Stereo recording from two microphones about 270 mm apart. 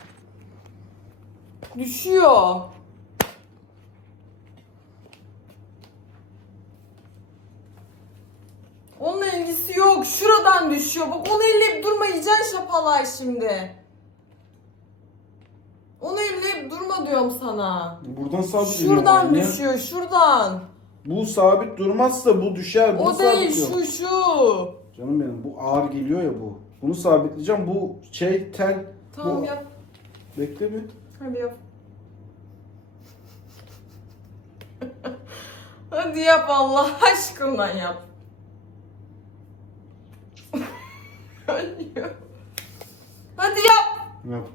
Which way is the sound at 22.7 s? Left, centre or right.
Centre.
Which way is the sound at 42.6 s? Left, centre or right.
Centre.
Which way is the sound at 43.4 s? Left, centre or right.
Centre.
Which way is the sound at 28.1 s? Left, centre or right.
Centre.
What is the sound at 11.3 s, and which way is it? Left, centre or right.
A man's voice, centre.